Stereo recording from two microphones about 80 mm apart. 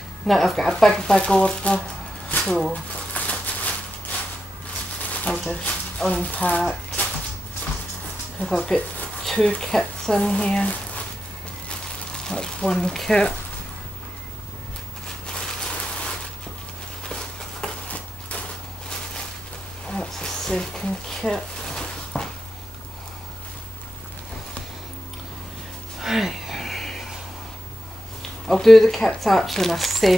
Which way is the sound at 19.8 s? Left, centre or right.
Centre.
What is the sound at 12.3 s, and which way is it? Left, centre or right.
Speech, centre.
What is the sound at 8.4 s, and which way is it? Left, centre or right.
Speech, centre.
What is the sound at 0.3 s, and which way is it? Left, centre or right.
Speech, centre.